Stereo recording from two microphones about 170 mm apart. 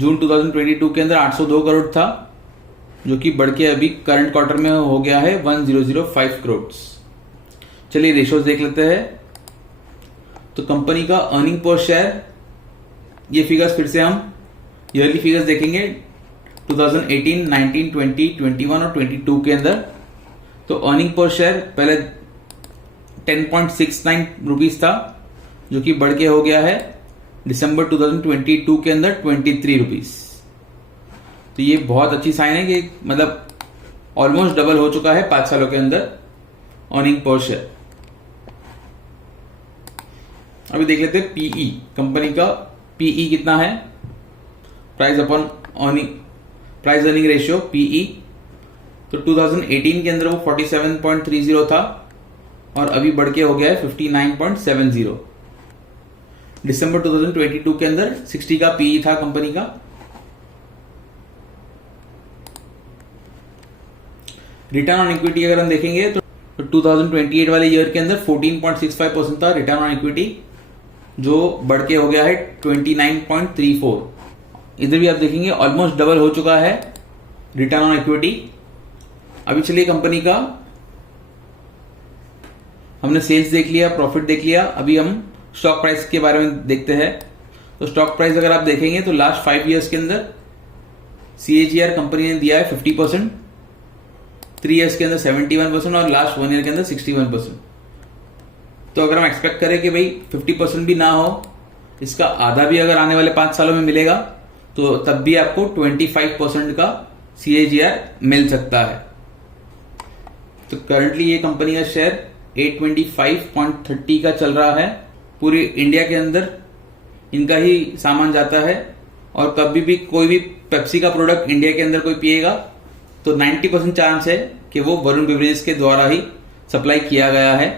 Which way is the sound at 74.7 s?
40° right (ahead or behind).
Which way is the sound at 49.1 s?
45° right (ahead or behind).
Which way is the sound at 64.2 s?
50° right (ahead or behind).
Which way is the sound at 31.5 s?
40° right (ahead or behind).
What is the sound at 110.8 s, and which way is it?
Speech, 50° right (ahead or behind).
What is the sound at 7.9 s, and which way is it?
Speech, 40° right (ahead or behind).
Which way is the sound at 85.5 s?
40° right (ahead or behind).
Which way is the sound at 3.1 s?
40° right (ahead or behind).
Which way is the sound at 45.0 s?
45° right (ahead or behind).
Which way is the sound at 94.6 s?
50° right (ahead or behind).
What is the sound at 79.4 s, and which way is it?
Speech, 50° right (ahead or behind).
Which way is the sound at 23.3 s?
40° right (ahead or behind).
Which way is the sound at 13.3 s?
50° right (ahead or behind).